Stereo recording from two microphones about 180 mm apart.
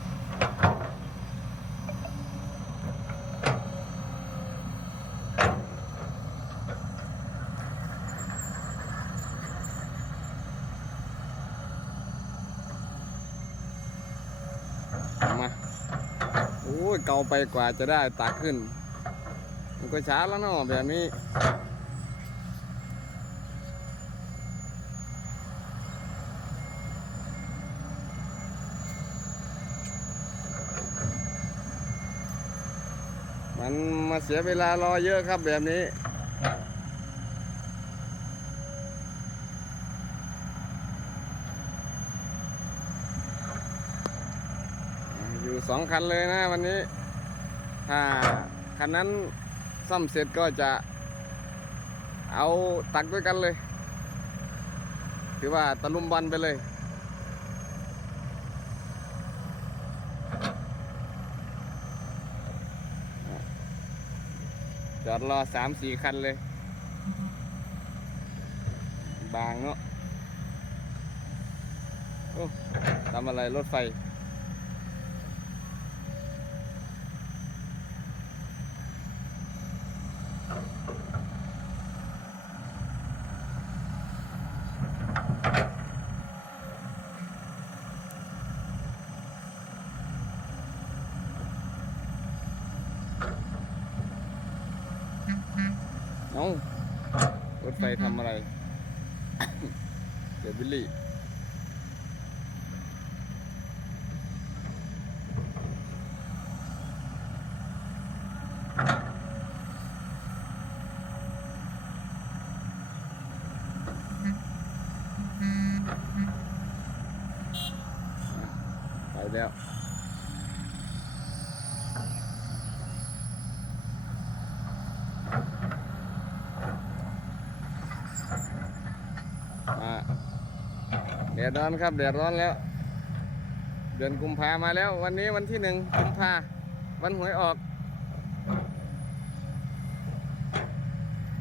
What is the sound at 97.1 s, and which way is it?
Vehicle, 15° left (ahead or behind).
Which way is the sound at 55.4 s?
15° left (ahead or behind).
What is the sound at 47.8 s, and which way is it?
Speech, 15° left (ahead or behind).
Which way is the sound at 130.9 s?
35° left (ahead or behind).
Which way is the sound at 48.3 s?
20° left (ahead or behind).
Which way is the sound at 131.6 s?
20° left (ahead or behind).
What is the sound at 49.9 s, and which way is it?
Speech, 15° left (ahead or behind).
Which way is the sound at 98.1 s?
20° left (ahead or behind).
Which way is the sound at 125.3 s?
10° left (ahead or behind).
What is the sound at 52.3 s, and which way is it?
Speech, 20° left (ahead or behind).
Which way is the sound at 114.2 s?
55° right (ahead or behind).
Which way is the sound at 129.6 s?
20° left (ahead or behind).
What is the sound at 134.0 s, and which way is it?
Speech, 20° left (ahead or behind).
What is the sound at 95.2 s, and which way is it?
Vehicle, 50° right (ahead or behind).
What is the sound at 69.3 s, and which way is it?
Speech, 20° left (ahead or behind).